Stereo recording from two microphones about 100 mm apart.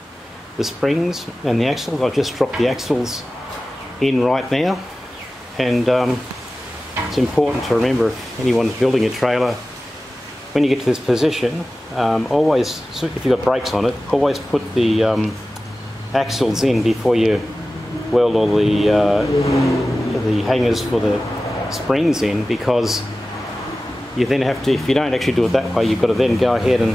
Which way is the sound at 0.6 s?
Centre (ahead or behind).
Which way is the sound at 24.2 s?
Centre (ahead or behind).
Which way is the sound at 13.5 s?
Centre (ahead or behind).